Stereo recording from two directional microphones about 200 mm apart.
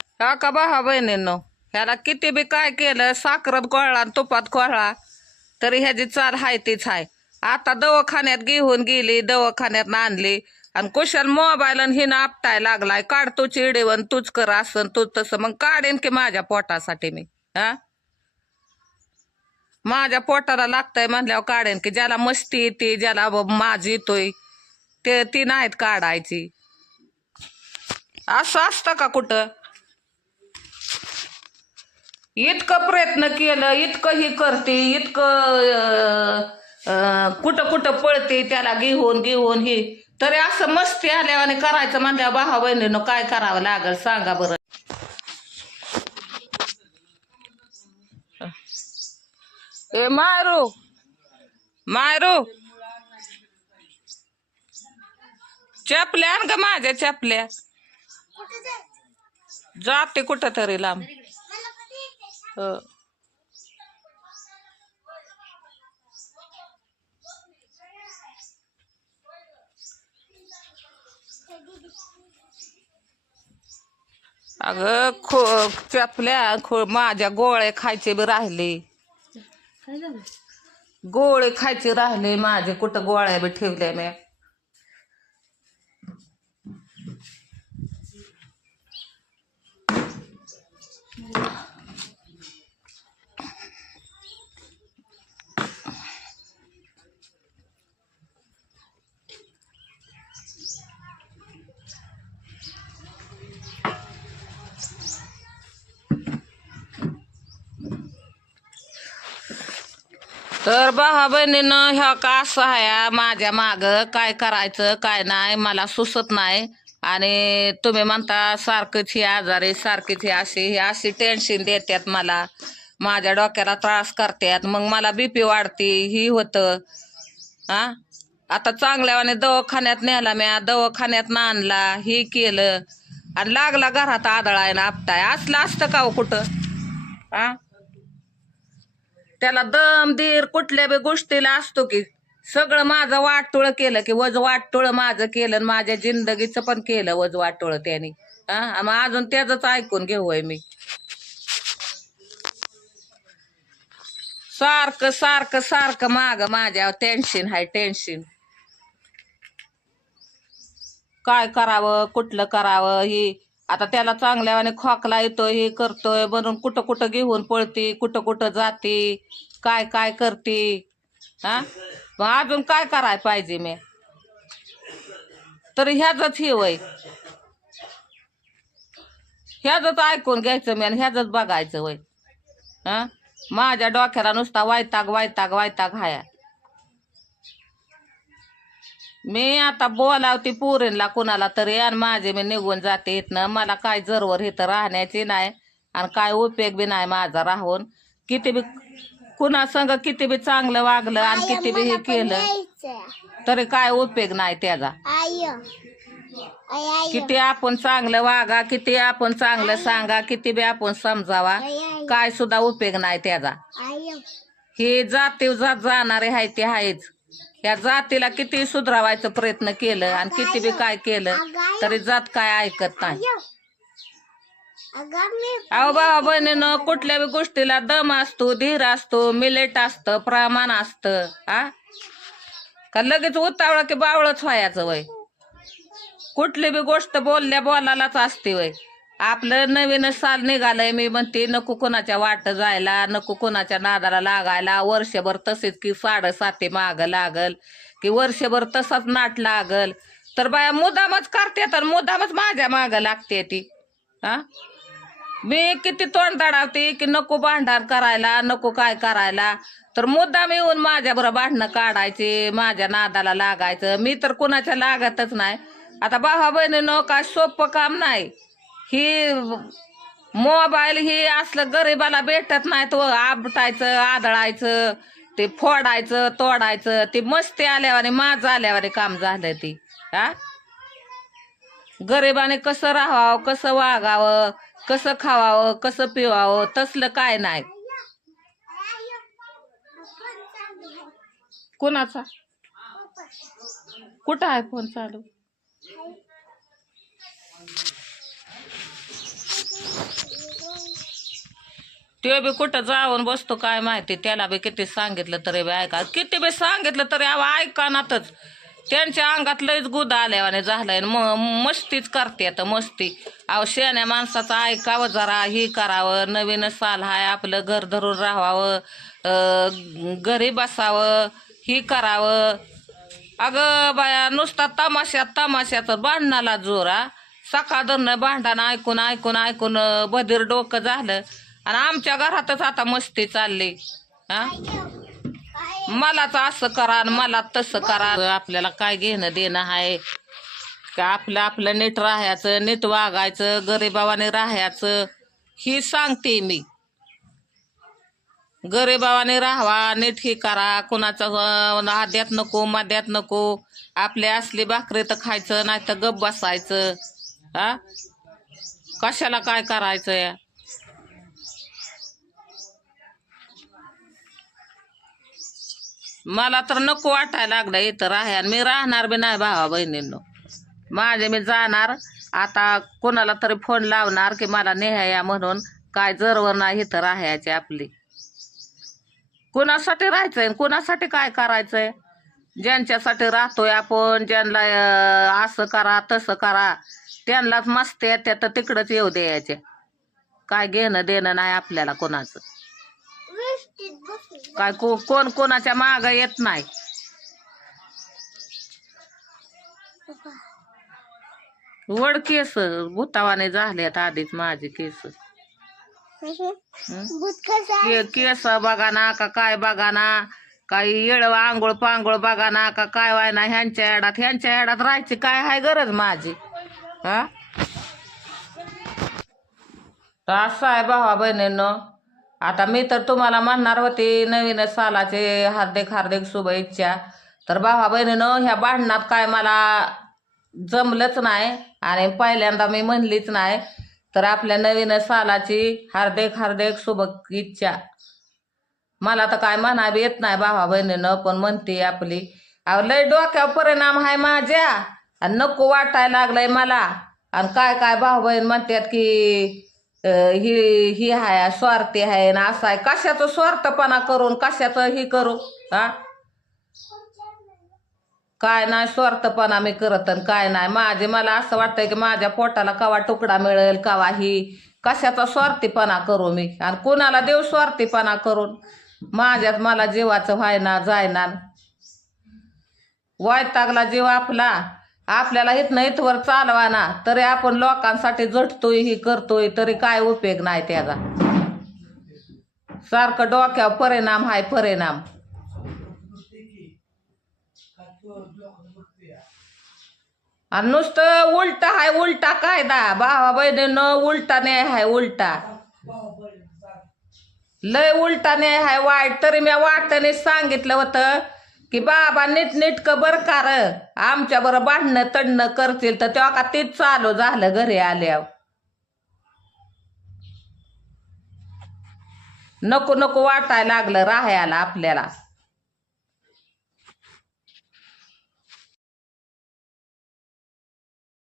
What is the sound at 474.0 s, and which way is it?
Speech, 5° right (ahead or behind).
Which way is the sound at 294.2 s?
5° left (ahead or behind).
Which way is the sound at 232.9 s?
Centre (ahead or behind).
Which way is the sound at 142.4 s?
10° left (ahead or behind).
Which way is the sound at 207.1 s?
5° left (ahead or behind).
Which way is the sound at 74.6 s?
Centre (ahead or behind).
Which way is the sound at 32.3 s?
Centre (ahead or behind).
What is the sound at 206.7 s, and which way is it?
A child's voice, 25° left (ahead or behind).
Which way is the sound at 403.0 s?
10° left (ahead or behind).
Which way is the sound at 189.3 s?
5° left (ahead or behind).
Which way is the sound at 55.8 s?
Centre (ahead or behind).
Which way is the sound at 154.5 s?
Centre (ahead or behind).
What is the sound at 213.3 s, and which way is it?
Speech, 10° left (ahead or behind).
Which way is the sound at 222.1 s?
10° left (ahead or behind).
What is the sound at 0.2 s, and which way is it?
A woman's voice, 5° left (ahead or behind).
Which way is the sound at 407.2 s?
25° right (ahead or behind).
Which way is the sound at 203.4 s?
10° left (ahead or behind).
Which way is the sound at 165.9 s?
5° left (ahead or behind).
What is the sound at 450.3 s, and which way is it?
Speech, 5° right (ahead or behind).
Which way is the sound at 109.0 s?
10° left (ahead or behind).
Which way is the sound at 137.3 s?
5° left (ahead or behind).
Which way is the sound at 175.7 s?
5° left (ahead or behind).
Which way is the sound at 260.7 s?
5° left (ahead or behind).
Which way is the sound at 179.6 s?
5° left (ahead or behind).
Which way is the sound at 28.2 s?
5° left (ahead or behind).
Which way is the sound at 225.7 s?
5° left (ahead or behind).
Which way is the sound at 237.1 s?
5° left (ahead or behind).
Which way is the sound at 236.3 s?
5° left (ahead or behind).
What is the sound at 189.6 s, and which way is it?
Speech, 5° left (ahead or behind).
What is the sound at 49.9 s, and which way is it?
A woman's voice, 15° left (ahead or behind).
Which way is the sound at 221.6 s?
30° left (ahead or behind).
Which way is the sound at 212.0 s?
10° left (ahead or behind).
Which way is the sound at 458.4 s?
Centre (ahead or behind).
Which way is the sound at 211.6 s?
35° left (ahead or behind).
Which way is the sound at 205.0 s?
25° left (ahead or behind).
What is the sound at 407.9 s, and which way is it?
Speech, 15° left (ahead or behind).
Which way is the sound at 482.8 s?
Centre (ahead or behind).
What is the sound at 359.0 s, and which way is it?
Speech, centre (ahead or behind).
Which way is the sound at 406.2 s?
15° right (ahead or behind).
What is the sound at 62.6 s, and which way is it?
A woman's voice, 10° left (ahead or behind).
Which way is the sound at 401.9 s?
10° left (ahead or behind).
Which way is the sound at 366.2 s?
Centre (ahead or behind).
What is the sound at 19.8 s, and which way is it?
A woman's voice, centre (ahead or behind).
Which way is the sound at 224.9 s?
20° left (ahead or behind).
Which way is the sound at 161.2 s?
10° left (ahead or behind).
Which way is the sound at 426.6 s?
Centre (ahead or behind).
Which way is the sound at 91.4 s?
10° left (ahead or behind).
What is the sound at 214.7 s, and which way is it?
Speech, 10° left (ahead or behind).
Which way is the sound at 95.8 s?
10° left (ahead or behind).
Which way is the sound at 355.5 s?
Centre (ahead or behind).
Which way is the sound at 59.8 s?
5° right (ahead or behind).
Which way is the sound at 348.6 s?
Centre (ahead or behind).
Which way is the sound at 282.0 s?
5° left (ahead or behind).